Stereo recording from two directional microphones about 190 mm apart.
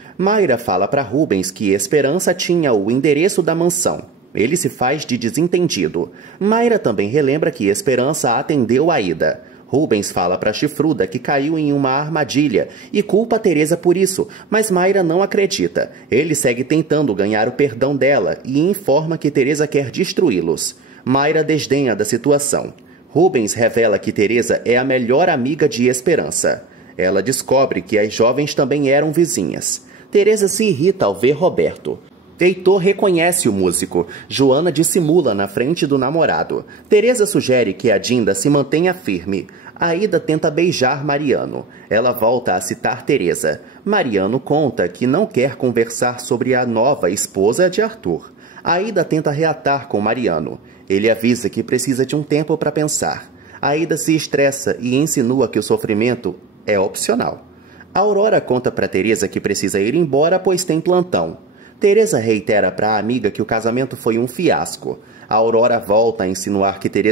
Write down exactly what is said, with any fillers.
Mayra fala para Rubens que Esperança tinha o endereço da mansão. Ele se faz de desentendido. Mayra também relembra que Esperança atendeu Aida. Rubens fala para Chifruda que caiu em uma armadilha e culpa a Teresa por isso, mas Mayra não acredita. Ele segue tentando ganhar o perdão dela e informa que Teresa quer destruí-los. Mayra desdenha da situação. Rubens revela que Teresa é a melhor amiga de Esperança. Ela descobre que as jovens também eram vizinhas. Teresa se irrita ao ver Roberto. Heitor reconhece o músico. Joana dissimula na frente do namorado. Teresa sugere que a Dinda se mantenha firme. Aida tenta beijar Mariano. Ela volta a citar Teresa. Mariano conta que não quer conversar sobre a nova esposa de Arthur. Aida tenta reatar com Mariano. Ele avisa que precisa de um tempo para pensar. Aida se estressa e insinua que o sofrimento é opcional. Aurora conta para Teresa que precisa ir embora pois tem plantão. Teresa reitera para a amiga que o casamento foi um fiasco. A Aurora volta a insinuar que Teresa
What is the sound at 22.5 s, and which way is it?
Speech, 45° right (ahead or behind).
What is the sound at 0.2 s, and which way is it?
Speech, 40° right (ahead or behind).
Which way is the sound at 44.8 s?
45° right (ahead or behind).